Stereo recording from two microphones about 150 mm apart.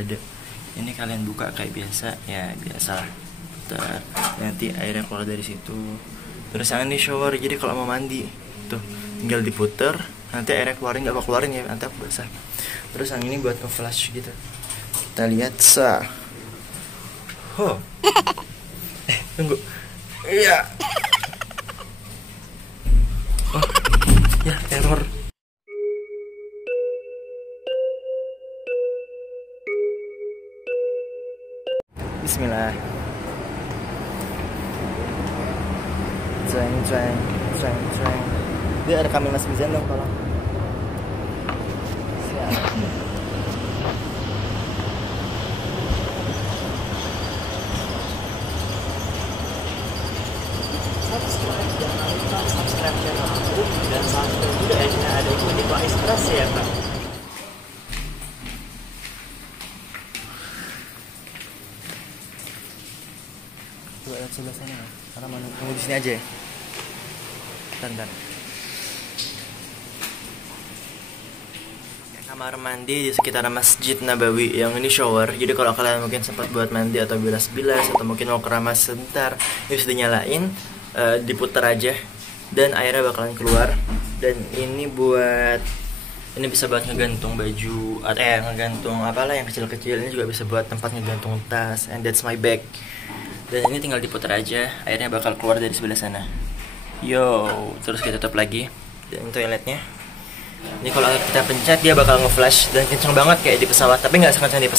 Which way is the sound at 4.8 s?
10° left (ahead or behind).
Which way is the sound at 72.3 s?
5° left (ahead or behind).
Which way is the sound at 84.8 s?
5° left (ahead or behind).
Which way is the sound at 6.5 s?
5° right (ahead or behind).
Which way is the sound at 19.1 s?
20° right (ahead or behind).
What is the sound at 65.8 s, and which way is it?
Speech, centre (ahead or behind).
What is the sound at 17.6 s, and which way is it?
Speech, centre (ahead or behind).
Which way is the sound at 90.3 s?
10° left (ahead or behind).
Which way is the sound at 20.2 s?
5° right (ahead or behind).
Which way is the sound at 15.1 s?
25° right (ahead or behind).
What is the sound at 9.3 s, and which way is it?
Speech, 5° left (ahead or behind).